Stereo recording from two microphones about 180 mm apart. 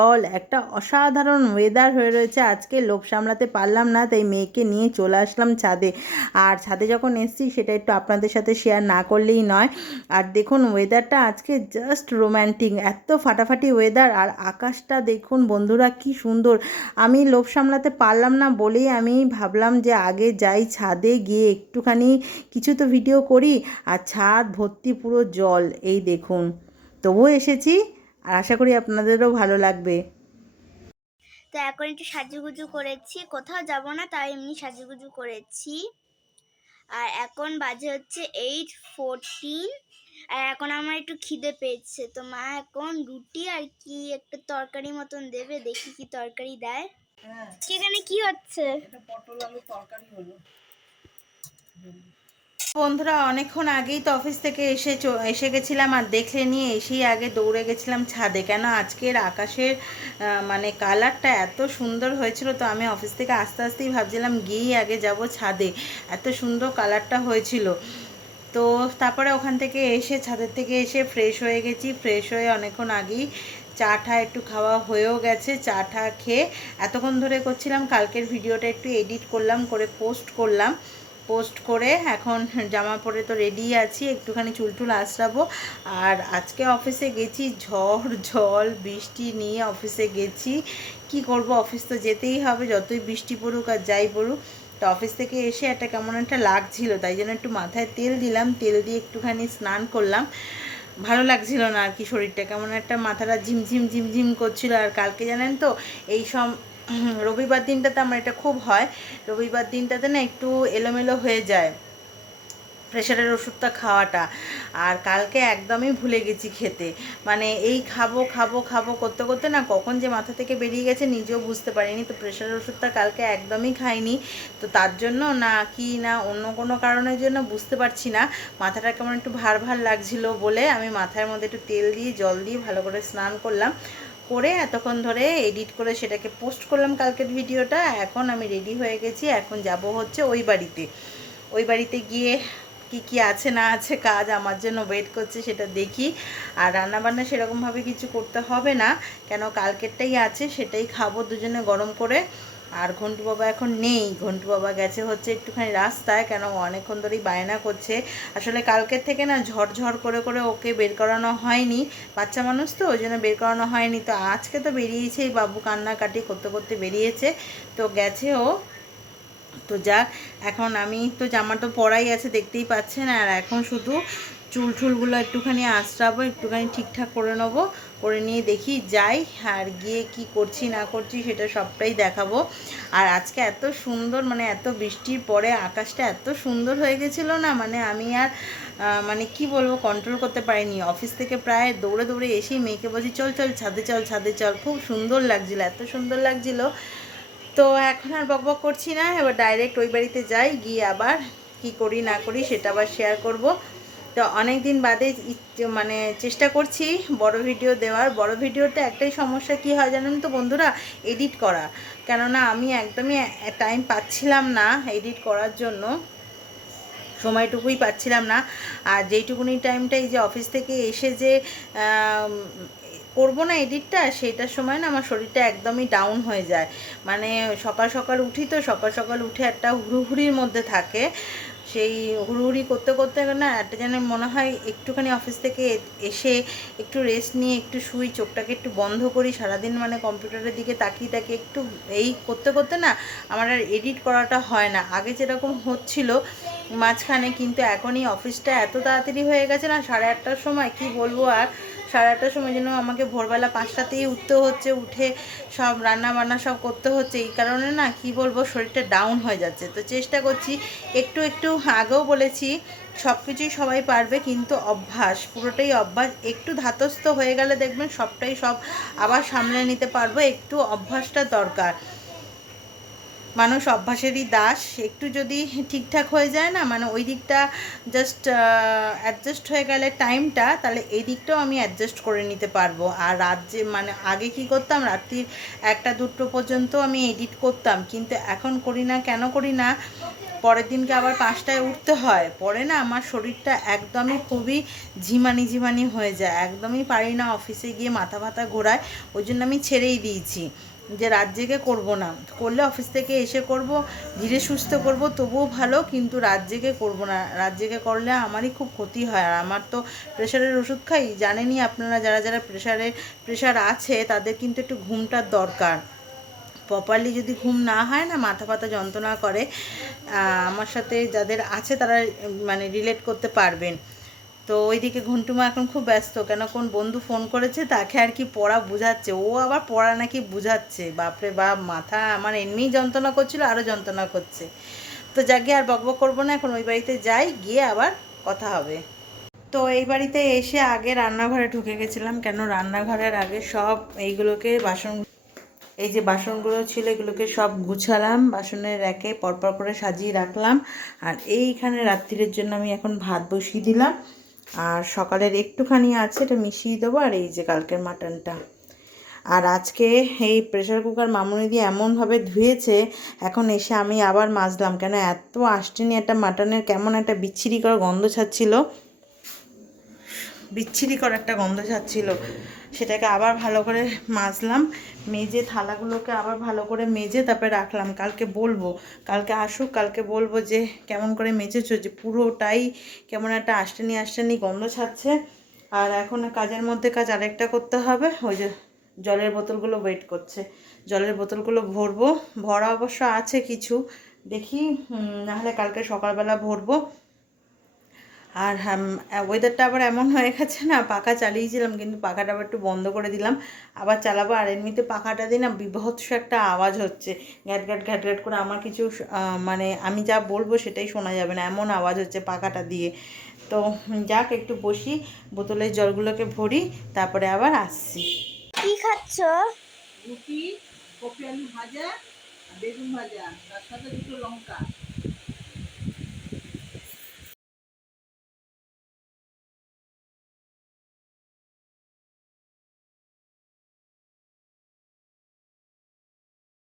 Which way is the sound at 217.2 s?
5° left (ahead or behind).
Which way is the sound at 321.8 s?
Centre (ahead or behind).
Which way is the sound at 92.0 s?
Centre (ahead or behind).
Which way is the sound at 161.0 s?
Centre (ahead or behind).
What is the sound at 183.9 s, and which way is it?
Speech, centre (ahead or behind).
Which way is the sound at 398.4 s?
Centre (ahead or behind).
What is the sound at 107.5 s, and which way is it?
A woman's voice, centre (ahead or behind).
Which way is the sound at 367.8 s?
10° right (ahead or behind).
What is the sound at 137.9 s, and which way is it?
A woman's voice, centre (ahead or behind).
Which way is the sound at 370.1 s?
Centre (ahead or behind).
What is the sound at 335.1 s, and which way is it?
Speech, centre (ahead or behind).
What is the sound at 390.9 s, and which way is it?
Speech, centre (ahead or behind).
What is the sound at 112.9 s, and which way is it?
A woman's voice, centre (ahead or behind).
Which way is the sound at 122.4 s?
5° left (ahead or behind).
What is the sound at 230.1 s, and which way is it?
A woman's voice, 5° left (ahead or behind).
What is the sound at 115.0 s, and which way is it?
A woman's voice, 5° left (ahead or behind).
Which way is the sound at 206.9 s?
5° left (ahead or behind).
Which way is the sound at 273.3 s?
Centre (ahead or behind).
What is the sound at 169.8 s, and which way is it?
A woman's voice, centre (ahead or behind).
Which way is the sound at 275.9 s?
Centre (ahead or behind).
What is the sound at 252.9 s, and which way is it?
A woman's voice, 5° left (ahead or behind).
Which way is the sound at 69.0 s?
Centre (ahead or behind).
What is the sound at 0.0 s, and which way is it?
Speech, 20° right (ahead or behind).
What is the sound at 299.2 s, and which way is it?
A woman's voice, centre (ahead or behind).